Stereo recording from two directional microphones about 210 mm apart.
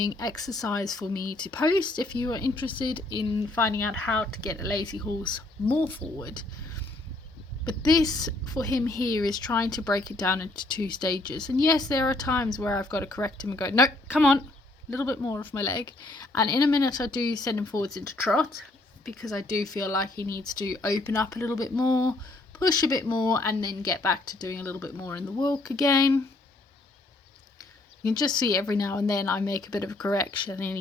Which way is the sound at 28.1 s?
20° left (ahead or behind).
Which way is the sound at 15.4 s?
15° left (ahead or behind).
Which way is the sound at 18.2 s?
Centre (ahead or behind).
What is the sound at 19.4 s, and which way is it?
Speech, 15° left (ahead or behind).